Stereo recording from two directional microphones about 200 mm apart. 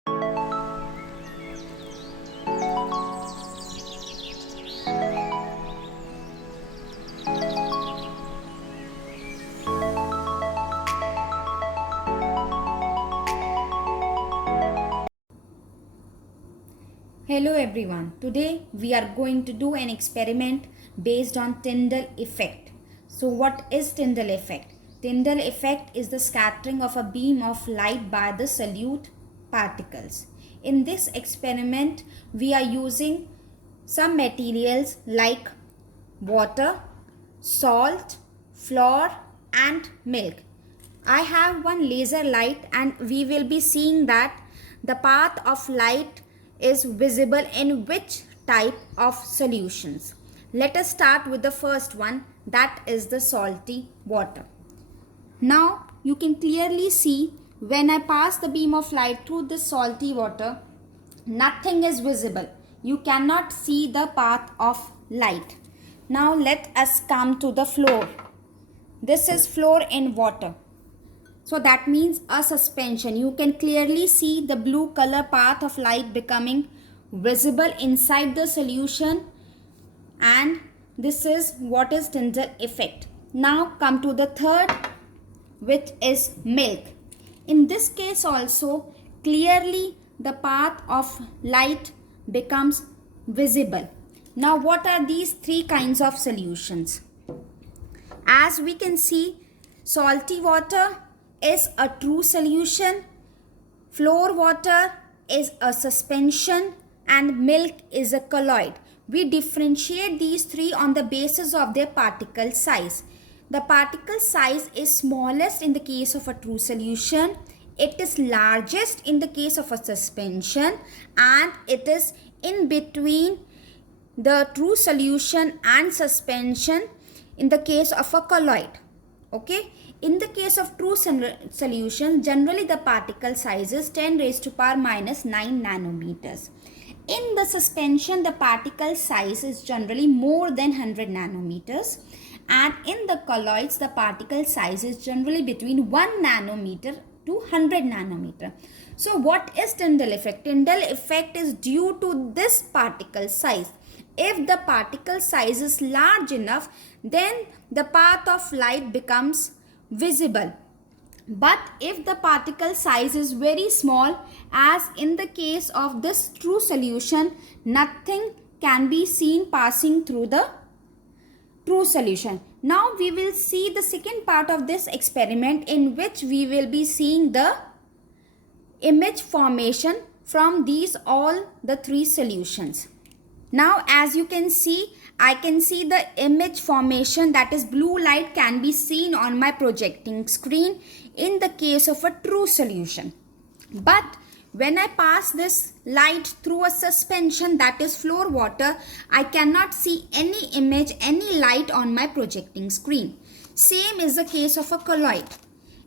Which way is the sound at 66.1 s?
45° right (ahead or behind).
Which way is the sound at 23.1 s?
40° right (ahead or behind).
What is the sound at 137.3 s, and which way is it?
A woman's voice, 25° right (ahead or behind).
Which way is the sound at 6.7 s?
Centre (ahead or behind).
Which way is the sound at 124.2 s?
65° right (ahead or behind).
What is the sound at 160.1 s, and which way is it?
A woman's voice, 35° right (ahead or behind).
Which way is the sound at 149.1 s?
35° right (ahead or behind).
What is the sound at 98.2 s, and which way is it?
A woman's voice, 55° right (ahead or behind).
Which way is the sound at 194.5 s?
55° right (ahead or behind).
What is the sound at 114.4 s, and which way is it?
A woman's voice, 40° right (ahead or behind).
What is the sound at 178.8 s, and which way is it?
A woman's voice, 40° right (ahead or behind).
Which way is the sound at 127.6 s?
60° right (ahead or behind).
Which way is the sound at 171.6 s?
30° right (ahead or behind).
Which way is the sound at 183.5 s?
55° right (ahead or behind).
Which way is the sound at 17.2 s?
40° right (ahead or behind).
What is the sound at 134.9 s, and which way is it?
A woman's voice, 35° right (ahead or behind).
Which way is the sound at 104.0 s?
40° right (ahead or behind).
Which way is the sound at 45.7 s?
55° right (ahead or behind).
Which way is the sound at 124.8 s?
55° right (ahead or behind).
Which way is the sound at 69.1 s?
35° right (ahead or behind).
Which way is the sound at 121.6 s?
65° right (ahead or behind).